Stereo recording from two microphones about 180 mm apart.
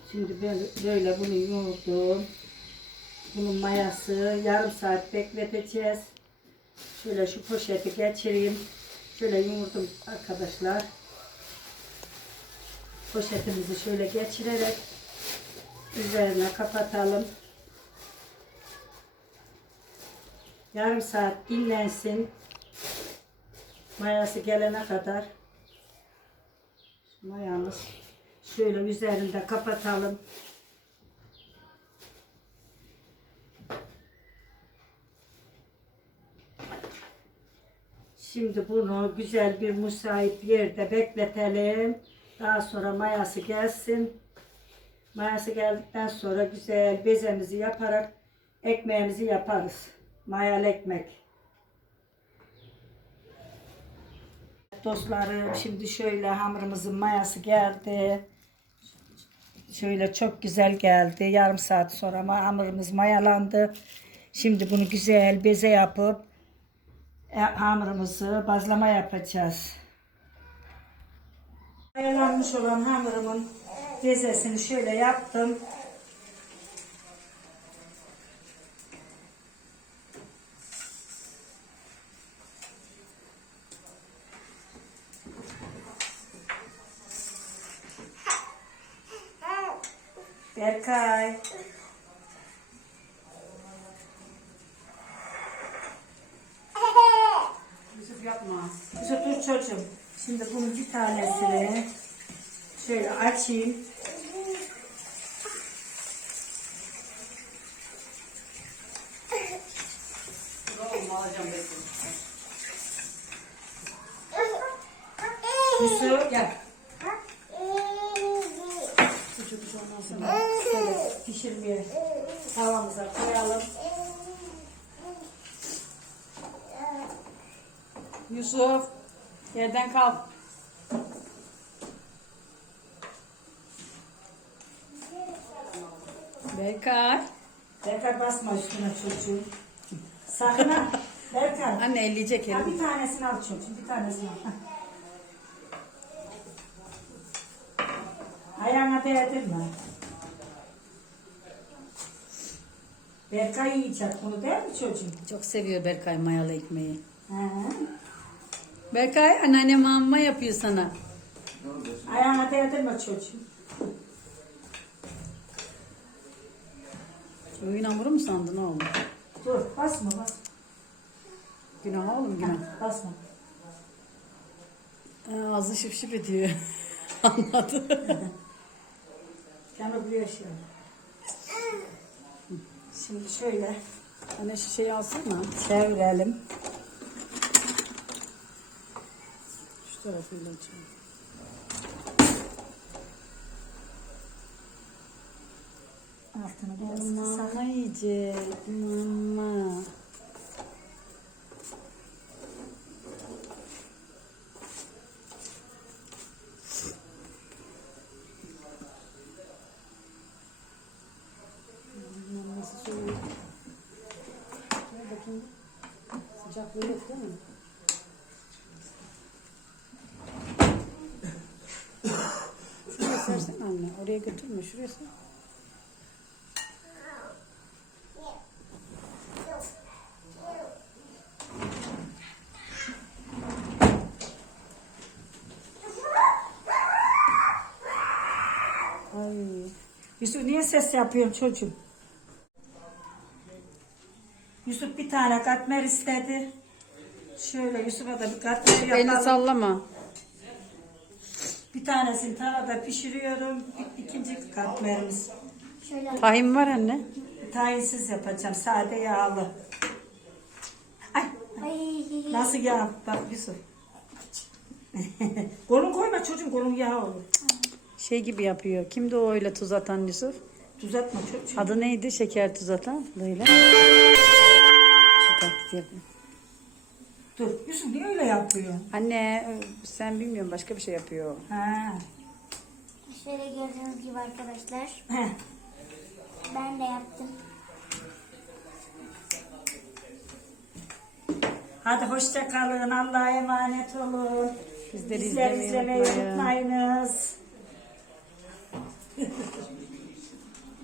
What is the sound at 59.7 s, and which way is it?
Speech, 50° right (ahead or behind).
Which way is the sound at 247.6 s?
Centre (ahead or behind).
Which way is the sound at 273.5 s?
60° right (ahead or behind).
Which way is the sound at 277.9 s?
Centre (ahead or behind).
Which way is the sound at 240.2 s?
60° right (ahead or behind).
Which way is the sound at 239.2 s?
20° left (ahead or behind).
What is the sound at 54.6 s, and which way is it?
Speech, 10° right (ahead or behind).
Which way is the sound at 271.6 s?
Centre (ahead or behind).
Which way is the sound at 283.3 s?
20° right (ahead or behind).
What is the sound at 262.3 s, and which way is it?
Speech, centre (ahead or behind).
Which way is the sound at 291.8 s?
Centre (ahead or behind).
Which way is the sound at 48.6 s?
15° right (ahead or behind).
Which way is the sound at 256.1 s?
Centre (ahead or behind).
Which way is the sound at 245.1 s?
Centre (ahead or behind).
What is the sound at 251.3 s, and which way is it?
A woman's voice, centre (ahead or behind).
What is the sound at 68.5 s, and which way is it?
Speech, 35° right (ahead or behind).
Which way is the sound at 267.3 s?
Centre (ahead or behind).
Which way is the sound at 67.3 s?
20° right (ahead or behind).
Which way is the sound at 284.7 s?
10° right (ahead or behind).